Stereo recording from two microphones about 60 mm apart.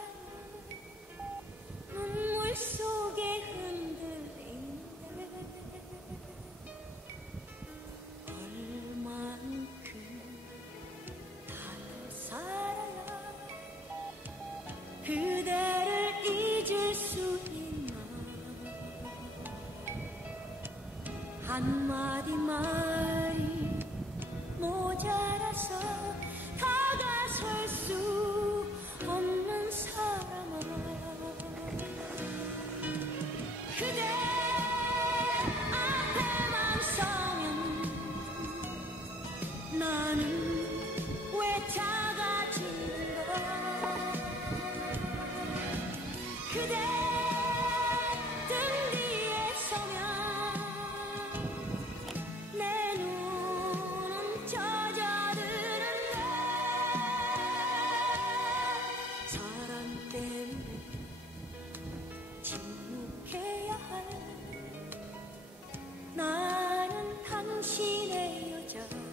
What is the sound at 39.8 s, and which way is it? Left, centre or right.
Music, right.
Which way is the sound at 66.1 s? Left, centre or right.
Right.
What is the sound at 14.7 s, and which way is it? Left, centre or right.
Music, right.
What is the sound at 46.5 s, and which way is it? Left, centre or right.
Music, right.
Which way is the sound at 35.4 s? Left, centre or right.
Right.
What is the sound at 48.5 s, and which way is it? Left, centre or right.
Music, right.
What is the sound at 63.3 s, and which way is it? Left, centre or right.
Music, right.